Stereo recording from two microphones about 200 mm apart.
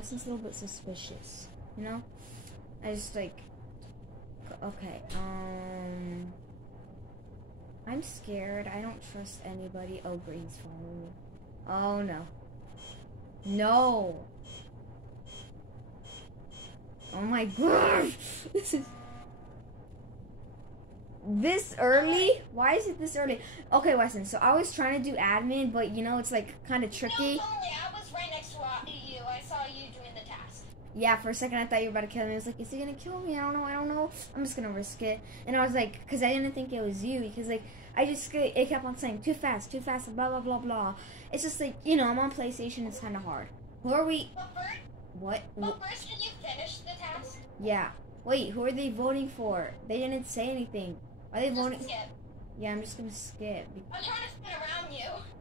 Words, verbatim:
This is a little bit suspicious, you know? I just like, okay, um, I'm scared. I don't trust anybody. Oh, Green's following me. Oh, no. No! Oh my gosh! This is... This early? Why is it this early? Okay, Weston, so I was trying to do admin, but you know, it's like kind of tricky. No, totally. I was right next to you. I saw you doing the task. Yeah, for a second I thought you were about to kill me. I was like, is he gonna kill me? I don't know, I don't know. I'm just gonna risk it. And I was like, because I didn't think it was you, because like, I just, it kept on saying, too fast, too fast, blah, blah, blah, blah. It's just like, you know, I'm on PlayStation, it's kind of hard. Who are we? But first, what? But first, can you finish the task? Yeah. Wait, who are they voting for? They didn't say anything. Are they just voting? Skip. Yeah, I'm just gonna skip. I'm trying to spin around you.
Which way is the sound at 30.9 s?
45° right (ahead or behind).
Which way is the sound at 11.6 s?
45° right (ahead or behind).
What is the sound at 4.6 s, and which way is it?
Speech, 45° right (ahead or behind).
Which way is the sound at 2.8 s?
45° right (ahead or behind).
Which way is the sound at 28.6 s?
35° left (ahead or behind).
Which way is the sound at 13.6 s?
45° right (ahead or behind).